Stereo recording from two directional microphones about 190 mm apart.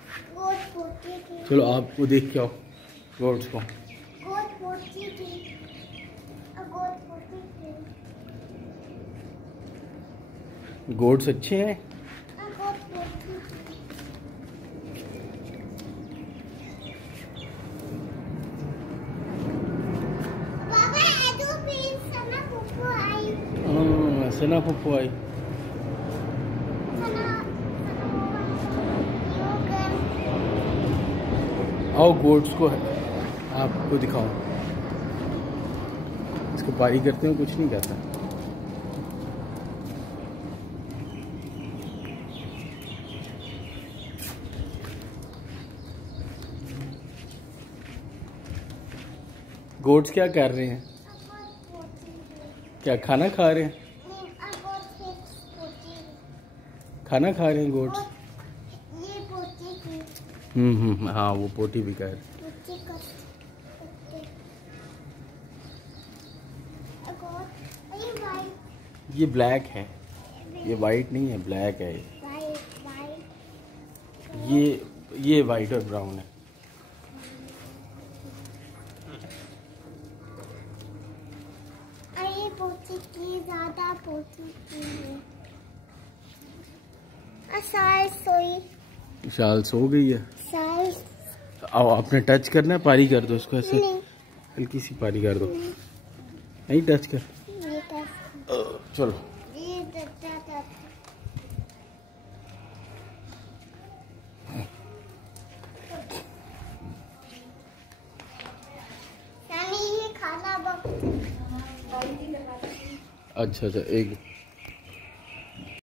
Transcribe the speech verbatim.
चलो आप वो देख के आओ गोट्स को। गोट्स अच्छे हैं। सना पप्पू आई। आओ गोट्स को आपको दिखाओ। इसको पारी करते हैं, कुछ नहीं कहता। गोट्स क्या कर रहे हैं? क्या खाना खा रहे हैं? खाना खा रहे हैं गोट्स। ये पोटी की। हम्म हम्म हाँ वो पोटी भी कर। ये ब्लैक है, ये वाइट नहीं है, ब्लैक है। ये ये वाइट और ब्राउन है। ये पोटी की ज्यादा पोटी की है। शाल सोई। शाल सो गई है। शाल आओ आपने टच करना है, पारी कर दो उसको ऐसे, हल्की सी पारी कर दो। नहीं टच कर। चलो अच्छा अच्छा एक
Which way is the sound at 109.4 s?
30° left (ahead or behind).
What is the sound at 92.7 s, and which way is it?
Speech, 25° left (ahead or behind).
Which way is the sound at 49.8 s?
10° left (ahead or behind).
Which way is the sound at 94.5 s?
15° left (ahead or behind).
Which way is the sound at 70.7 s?
10° left (ahead or behind).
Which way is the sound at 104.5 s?
10° left (ahead or behind).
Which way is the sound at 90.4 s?
35° left (ahead or behind).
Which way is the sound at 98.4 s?
25° left (ahead or behind).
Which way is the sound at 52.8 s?
10° left (ahead or behind).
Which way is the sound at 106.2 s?
10° left (ahead or behind).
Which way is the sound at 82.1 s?
50° left (ahead or behind).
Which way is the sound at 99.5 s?
40° left (ahead or behind).